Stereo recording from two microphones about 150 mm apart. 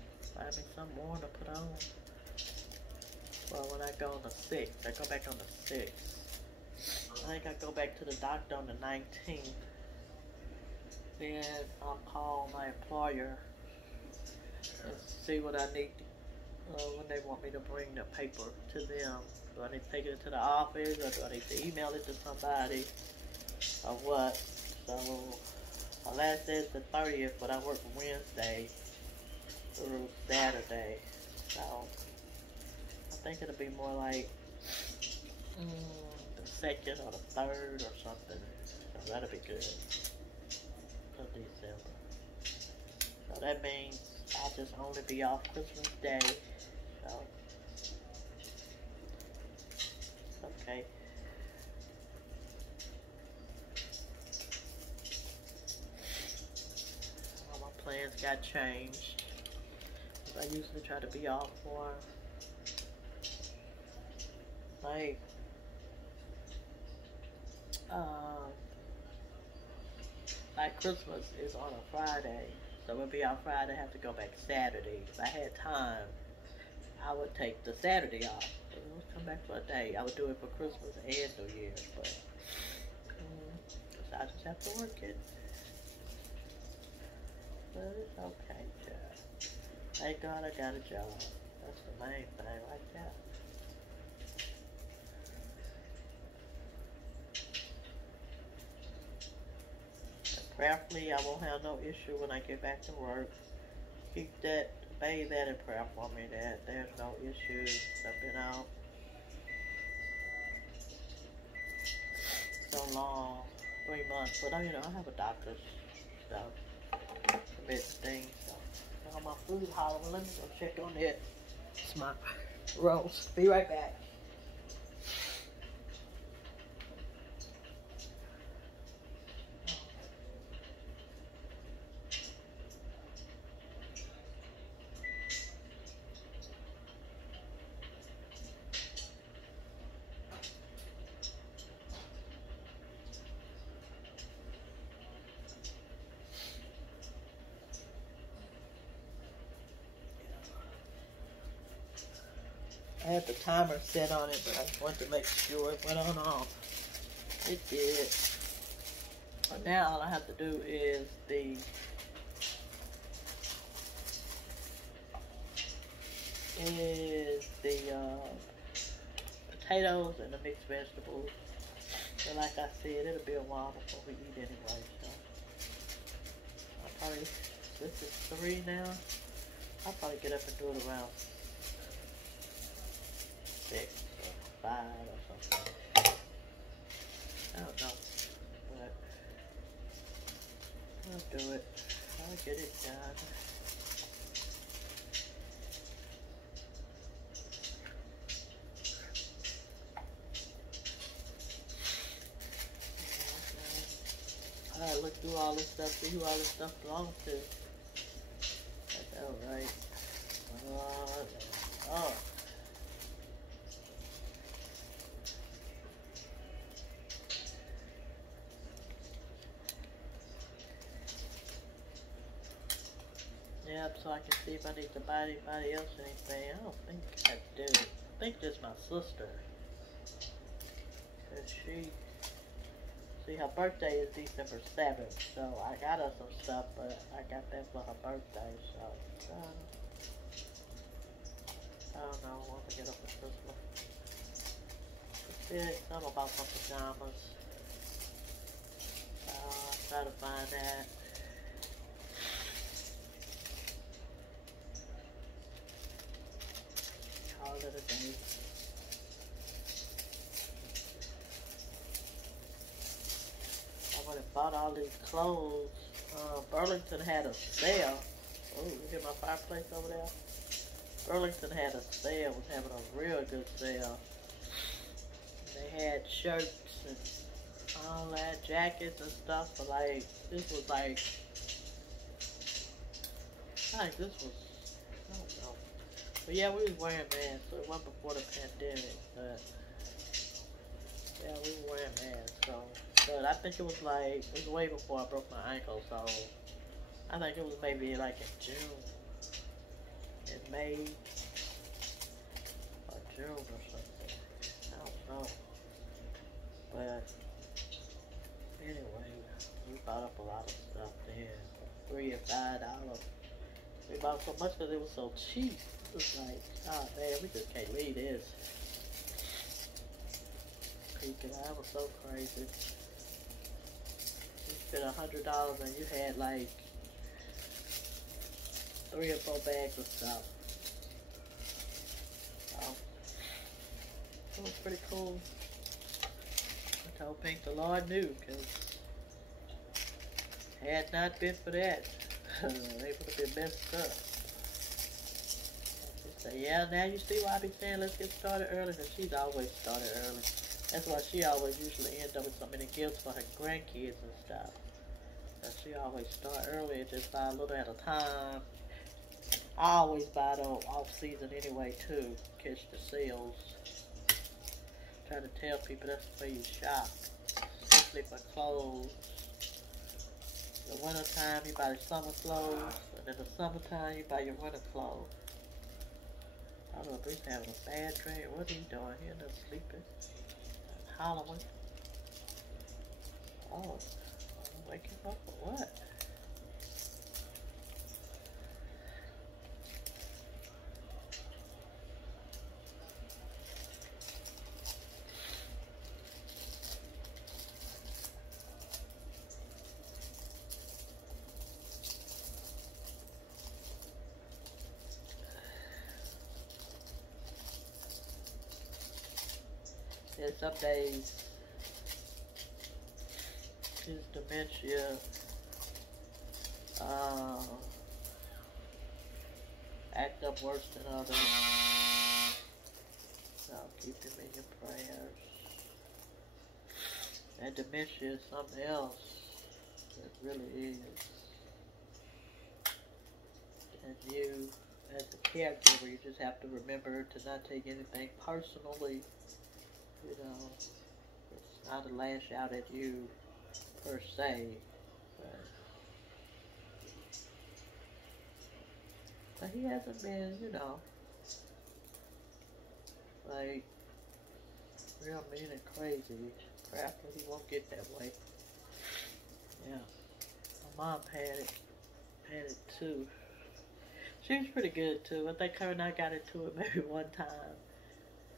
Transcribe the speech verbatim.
Find me some more to put on. Well, when I go on the sixth, I go back on the sixth. I think I go back to the doctor on the nineteenth. Then I'll call my employer and see what I need uh, when they want me to bring the paper to them. Do I need to take it to the office, or do I need to email it to somebody, or what? So, my last day is the thirtieth, but I work Wednesday through Saturday. So, I think it'll be more like mm, the second or the third or something. So, that'll be good. Of December. So, that means I'll just only be off Christmas Day. So, okay. All my plans got changed. I usually try to be off for like um like Christmas is on a Friday, so we'll be out Friday, have to go back Saturday. If I had time, I would take the Saturday off. We'll come back for a day. I would do it for Christmas and New Year's, but um, I just have to work it. But it's okay, child. Thank God I got a job. That's the main thing right there. Prayerfully, I won't have no issue when I get back to work. Keep that, obey that in prayer for me, that there's no issues. I've been out so long, three months, but I, you know, I have a doctor's stuff, commit things. So, all my food hollering. Let me go check on it. It's my roast. Be right back. I had the timer set on it, but I just wanted to make sure it went on off. It did. But now all I have to do is the is the uh, potatoes and the mixed vegetables. And like I said, it'll be a while before we eat anyway. So I'll probably, this is three now. I'll probably get up and do it around six or five or something. I don't know, but I'll do it. I'll get it done. I gotta look through all this stuff, see who all this stuff belongs to. That's alright. Oh, oh. Yep, so I can see if I need to buy anybody else anything. I don't think I do. I think just my sister. Cause she, see, her birthday is December seventh, so I got her some stuff, but I got that for her birthday, so um, I don't know. I want to get up for Christmas. It's something about some pajamas. Oh, I thought I'd buy that. Call it a day. I would have bought all these clothes. Uh, Burlington had a sale. Oh, look at my fireplace over there. Burlington had a sale, was having a real good sale. They had shirts and all that, jackets and stuff for like, this was like, I think this was, I don't know. But yeah, we was wearing masks, so it wasn't before the pandemic, but yeah, we were wearing masks, so. But I think it was like, it was way before I broke my ankle, so I think it was maybe like in June, in May, or June or something, I don't know. But anyway, we bought up a lot of stuff there, three or five dollars. We bought so much because it was so cheap. It was like, oh man, we just can't leave this. Peeking, that was so crazy. You spent a hundred dollars and you had like three or four bags of stuff. So it was pretty cool. I told Pink the Lord knew, because had not been for that, they would have been messed up. She said, yeah, now you see why I be saying let's get started early, because she's always started early. That's why she always usually ends up with so many gifts for her grandkids and stuff. So she always start early and just buy a little at a time. I always buy it on off season anyway too, catch the sales. Try to tell people that's the way you shop, especially for clothes. The winter time you buy the summer clothes, and in the summertime you buy your winter clothes. I don't know if he's having a bad dream. What are you doing? He ended up sleeping. Hollowing. Oh, I'm waking up or what? Yeah, some days his dementia, uh, act up worse than others. So keep him in your prayers. And dementia is something else. It really is. And you, as a caregiver, you just have to remember to not take anything personally. You know, it's not a lash out at you per se, but, but he hasn't been, you know, like, real mean and crazy. Prayerfully he won't get that way. Yeah, my mom had it, had it too. She was pretty good too. I think her and I got into it maybe one time.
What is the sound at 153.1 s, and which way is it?
Speech, 20° left (ahead or behind).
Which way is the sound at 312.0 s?
15° right (ahead or behind).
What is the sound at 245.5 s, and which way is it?
Speech, 15° right (ahead or behind).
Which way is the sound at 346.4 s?
10° right (ahead or behind).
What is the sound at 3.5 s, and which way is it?
Speech, 20° right (ahead or behind).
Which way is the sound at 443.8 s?
10° right (ahead or behind).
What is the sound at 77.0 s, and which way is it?
Speech, 10° right (ahead or behind).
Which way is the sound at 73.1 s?
10° right (ahead or behind).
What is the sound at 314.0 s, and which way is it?
Speech, 10° right (ahead or behind).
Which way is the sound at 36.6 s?
5° right (ahead or behind).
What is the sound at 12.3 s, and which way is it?
Speech, 10° right (ahead or behind).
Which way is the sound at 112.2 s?
5° right (ahead or behind).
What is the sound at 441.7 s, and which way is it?
Speech, 10° right (ahead or behind).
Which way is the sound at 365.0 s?
10° right (ahead or behind).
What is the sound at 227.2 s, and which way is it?
Speech, 25° right (ahead or behind).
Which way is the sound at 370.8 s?
25° right (ahead or behind).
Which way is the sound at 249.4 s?
15° right (ahead or behind).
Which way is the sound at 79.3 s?
10° right (ahead or behind).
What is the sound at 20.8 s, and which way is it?
Speech, 20° right (ahead or behind).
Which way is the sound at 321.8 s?
15° right (ahead or behind).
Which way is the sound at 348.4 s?
10° right (ahead or behind).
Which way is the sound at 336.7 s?
10° right (ahead or behind).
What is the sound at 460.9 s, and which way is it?
Speech, 15° right (ahead or behind).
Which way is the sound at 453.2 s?
10° right (ahead or behind).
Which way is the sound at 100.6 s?
10° right (ahead or behind).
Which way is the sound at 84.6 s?
25° right (ahead or behind).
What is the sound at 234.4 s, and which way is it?
Speech, 15° right (ahead or behind).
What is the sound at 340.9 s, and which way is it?
Speech, 10° right (ahead or behind).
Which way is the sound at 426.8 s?
10° right (ahead or behind).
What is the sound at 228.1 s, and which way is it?
Speech, 10° right (ahead or behind).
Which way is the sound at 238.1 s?
15° right (ahead or behind).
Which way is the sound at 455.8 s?
20° right (ahead or behind).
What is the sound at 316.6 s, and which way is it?
Speech, 20° right (ahead or behind).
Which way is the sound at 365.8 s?
20° right (ahead or behind).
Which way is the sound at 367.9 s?
5° right (ahead or behind).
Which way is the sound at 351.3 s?
25° right (ahead or behind).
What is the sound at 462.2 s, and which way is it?
Speech, 5° right (ahead or behind).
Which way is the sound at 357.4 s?
10° right (ahead or behind).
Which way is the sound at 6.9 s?
10° right (ahead or behind).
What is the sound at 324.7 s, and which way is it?
Speech, 10° right (ahead or behind).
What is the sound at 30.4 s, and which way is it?
Speech, 15° right (ahead or behind).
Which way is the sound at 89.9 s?
15° right (ahead or behind).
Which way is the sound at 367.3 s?
25° right (ahead or behind).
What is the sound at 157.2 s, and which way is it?
Speech, 20° right (ahead or behind).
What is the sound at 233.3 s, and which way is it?
Speech, 15° right (ahead or behind).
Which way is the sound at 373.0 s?
10° right (ahead or behind).